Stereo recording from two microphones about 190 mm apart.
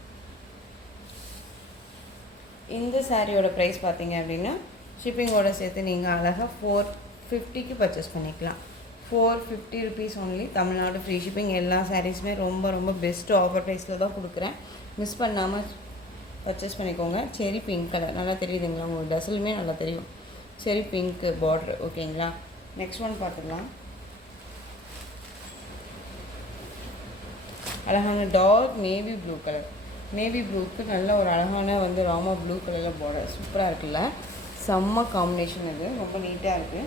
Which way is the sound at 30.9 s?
45° left (ahead or behind).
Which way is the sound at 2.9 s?
35° left (ahead or behind).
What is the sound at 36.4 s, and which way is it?
Speech, 35° left (ahead or behind).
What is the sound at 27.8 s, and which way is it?
Speech, 40° left (ahead or behind).